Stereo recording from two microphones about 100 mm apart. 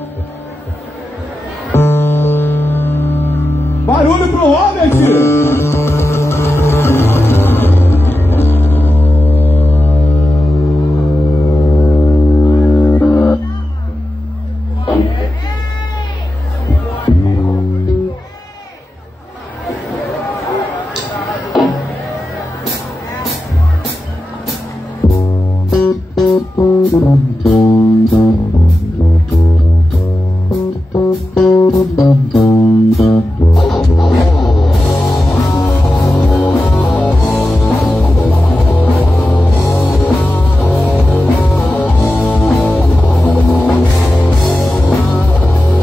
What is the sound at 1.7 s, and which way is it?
Music, 20° left (ahead or behind).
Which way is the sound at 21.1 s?
50° left (ahead or behind).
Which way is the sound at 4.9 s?
25° left (ahead or behind).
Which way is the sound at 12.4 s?
20° left (ahead or behind).